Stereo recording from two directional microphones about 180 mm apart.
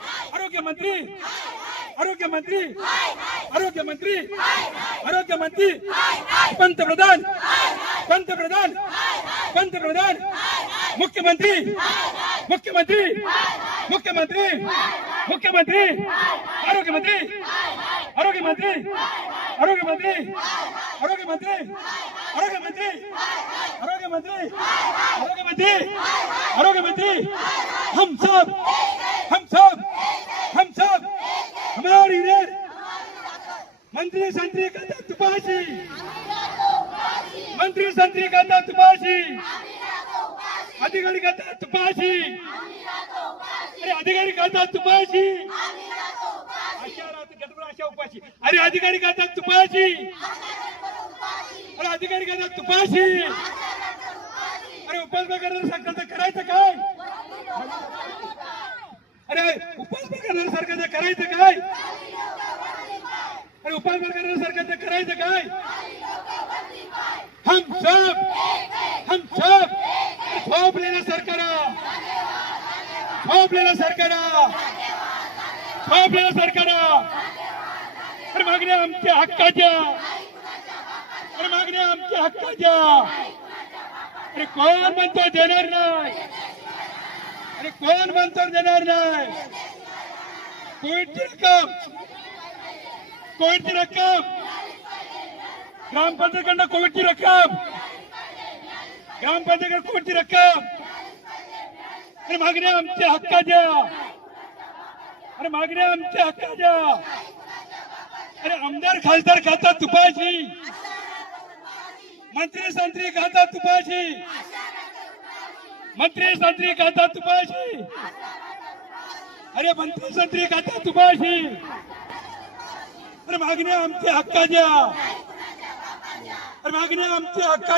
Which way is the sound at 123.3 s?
40° right (ahead or behind).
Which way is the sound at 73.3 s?
60° right (ahead or behind).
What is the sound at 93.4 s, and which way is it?
A man's voice, 45° right (ahead or behind).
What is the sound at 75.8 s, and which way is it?
A man's voice, 40° right (ahead or behind).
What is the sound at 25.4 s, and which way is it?
A man's voice, 50° right (ahead or behind).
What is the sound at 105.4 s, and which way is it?
A man's voice, 40° right (ahead or behind).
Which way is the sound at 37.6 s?
60° right (ahead or behind).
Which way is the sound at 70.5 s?
55° right (ahead or behind).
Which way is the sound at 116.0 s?
45° right (ahead or behind).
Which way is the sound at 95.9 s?
30° right (ahead or behind).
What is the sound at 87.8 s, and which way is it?
A man's voice, 50° right (ahead or behind).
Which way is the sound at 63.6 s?
55° right (ahead or behind).